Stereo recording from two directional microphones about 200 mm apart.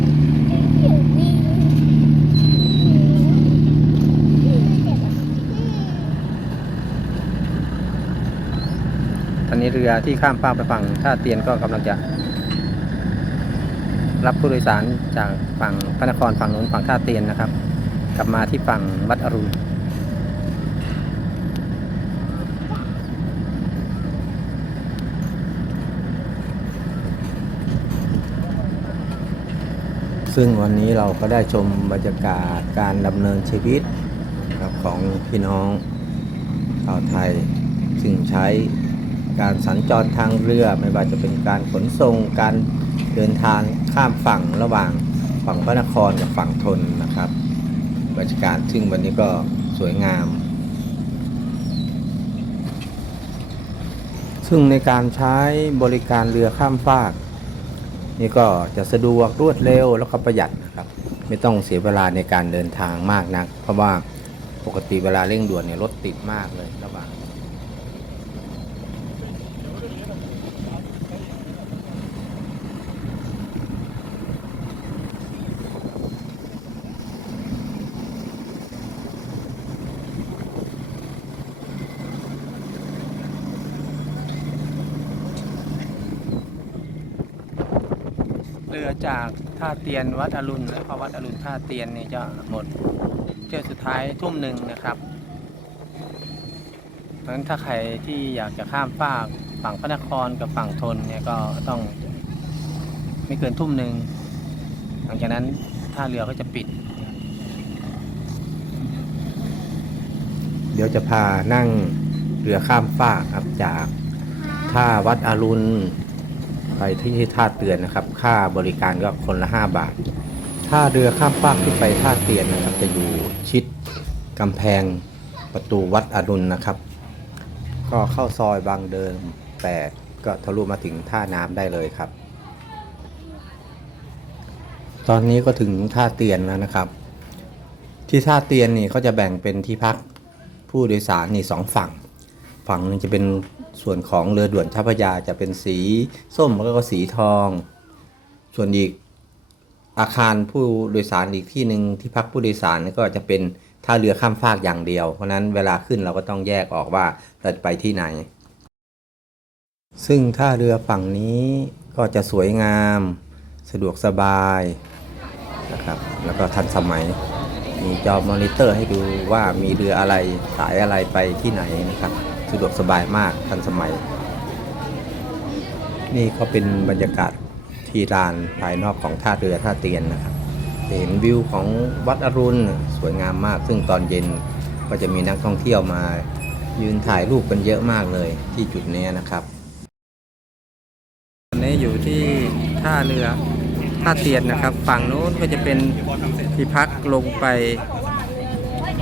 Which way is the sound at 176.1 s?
15° right (ahead or behind).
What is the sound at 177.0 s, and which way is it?
Speech, 15° right (ahead or behind).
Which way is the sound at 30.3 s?
25° right (ahead or behind).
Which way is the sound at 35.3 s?
15° right (ahead or behind).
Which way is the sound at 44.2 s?
15° right (ahead or behind).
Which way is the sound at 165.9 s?
15° right (ahead or behind).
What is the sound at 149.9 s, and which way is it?
Speech, 15° right (ahead or behind).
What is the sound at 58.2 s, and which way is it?
Speech, 15° right (ahead or behind).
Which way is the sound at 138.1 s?
20° right (ahead or behind).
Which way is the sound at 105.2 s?
Centre (ahead or behind).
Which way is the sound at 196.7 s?
Centre (ahead or behind).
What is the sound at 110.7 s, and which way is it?
Speech, 15° right (ahead or behind).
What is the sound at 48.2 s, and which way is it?
Speech, 20° right (ahead or behind).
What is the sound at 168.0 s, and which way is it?
Speech, 15° right (ahead or behind).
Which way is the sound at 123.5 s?
15° right (ahead or behind).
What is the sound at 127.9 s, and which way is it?
Speech, 20° right (ahead or behind).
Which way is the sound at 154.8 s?
15° right (ahead or behind).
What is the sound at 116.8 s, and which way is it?
Speech, 15° right (ahead or behind).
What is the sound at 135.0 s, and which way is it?
Speech, 25° right (ahead or behind).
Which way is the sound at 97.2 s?
5° left (ahead or behind).